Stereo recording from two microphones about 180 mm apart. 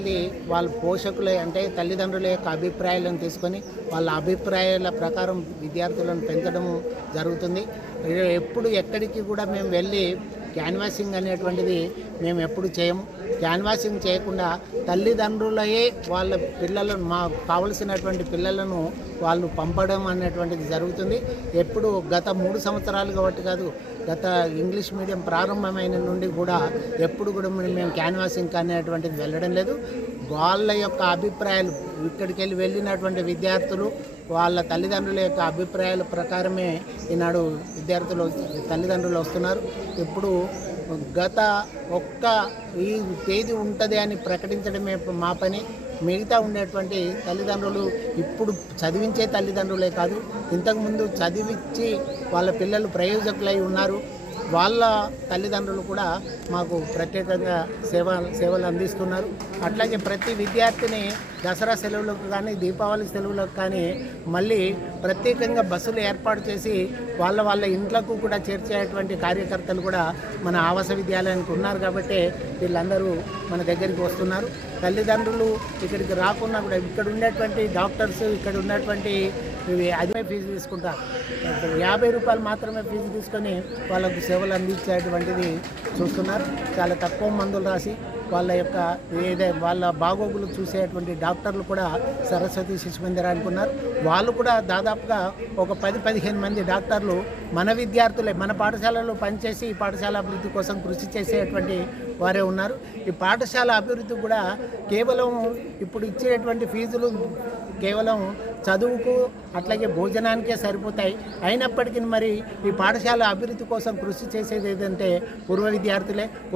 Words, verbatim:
వాళ్ళ పోషకులే అంటే తల్లిదండ్రుల యొక్క అభిప్రాయాలను తీసుకొని వాళ్ళ అభిప్రాయాల ప్రకారం విద్యార్థులను పెంచడం జరుగుతుంది. ఎప్పుడు ఎక్కడికి కూడా మేము వెళ్ళి క్యాన్వాసింగ్ అనేటువంటిది మేము ఎప్పుడు చేయము. క్యాన్వాసింగ్ చేయకుండా తల్లిదండ్రులయే వాళ్ళ పిల్లలను మాకు కావలసినటువంటి పిల్లలను వాళ్ళు పంపడం అనేటువంటిది జరుగుతుంది. ఎప్పుడు గత మూడు సంవత్సరాలు కాబట్టి కాదు, గత ఇంగ్లీష్ మీడియం ప్రారంభమైన నుండి కూడా ఎప్పుడు కూడా మేము క్యాన్వాసింగ్ అనేటువంటిది వెళ్ళడం లేదు. వాళ్ళ యొక్క అభిప్రాయాలు ఇక్కడికి వెళ్ళి వెళ్ళినటువంటి విద్యార్థులు వాళ్ళ తల్లిదండ్రుల యొక్క అభిప్రాయాల ప్రకారమే ఈనాడు విద్యార్థులు తల్లిదండ్రులు వస్తున్నారు. ఇప్పుడు గత ఒక్క ఈ తేదీ ఉంటుంది అని ప్రకటించడమే మా పని. మిగతా ఉండేటువంటి తల్లిదండ్రులు ఇప్పుడు చదివించే తల్లిదండ్రులే కాదు, ఇంతకుముందు చదివించి వాళ్ళ పిల్లలు ప్రయోజకులై ఉన్నారు. వాళ్ళ తల్లిదండ్రులు కూడా మాకు ప్రత్యేకంగా సేవ సేవలు అందిస్తున్నారు. అట్లాగే ప్రతి విద్యార్థిని దసరా సెలవులకు కానీ దీపావళి సెలవులకు కానీ మళ్ళీ ప్రత్యేకంగా బస్సులు ఏర్పాటు చేసి వాళ్ళ వాళ్ళ ఇంట్లకు కూడా చేర్చేటువంటి కార్యకర్తలు కూడా మన ఆవాస విద్యాలయానికి ఉన్నారు. కాబట్టి వీళ్ళందరూ మన దగ్గరికి వస్తున్నారు. తల్లిదండ్రులు ఇక్కడికి రాకున్నా కూడా ఇక్కడ ఉండేటువంటి డాక్టర్స్ ఇక్కడ ఉన్నటువంటి అదే ఫీజు తీసుకుంటారు. యాభై రూపాయలు మాత్రమే ఫీజు తీసుకొని వాళ్ళకు సేవలు అందించేటువంటిది చూస్తున్నారు. చాలా తక్కువ మందులు రాసి వాళ్ళ యొక్క ఏదే వాళ్ళ బాగోగులు చూసేటువంటి డాక్టర్లు కూడా సరస్వతి శిశు మందిరానికి ఉన్నారు. వాళ్ళు కూడా దాదాపుగా ఒక పది పదిహేను మంది డాక్టర్లు మన విద్యార్థులే, మన పాఠశాలలో పనిచేసి ఈ పాఠశాల అభివృద్ధి కోసం కృషి చేసేటువంటి వారే ఉన్నారు. ఈ పాఠశాల అభివృద్ధి కూడా కేవలం ఇప్పుడు ఇచ్చేటువంటి ఫీజులు కేవలం చదువుకు అట్లాగే భోజనానికే సరిపోతాయి. అయినప్పటికీ మరి ఈ పాఠశాల అభివృద్ధి కోసం కృషి చేసేది ఏదంటే పూర్వ విద్యార్థులే.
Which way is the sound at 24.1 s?
Centre (ahead or behind).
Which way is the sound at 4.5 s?
30° left (ahead or behind).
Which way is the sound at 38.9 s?
5° left (ahead or behind).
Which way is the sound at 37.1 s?
10° left (ahead or behind).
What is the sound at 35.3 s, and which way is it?
A man's voice, centre (ahead or behind).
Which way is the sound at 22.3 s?
5° left (ahead or behind).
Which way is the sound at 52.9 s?
30° left (ahead or behind).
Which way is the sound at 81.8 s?
10° left (ahead or behind).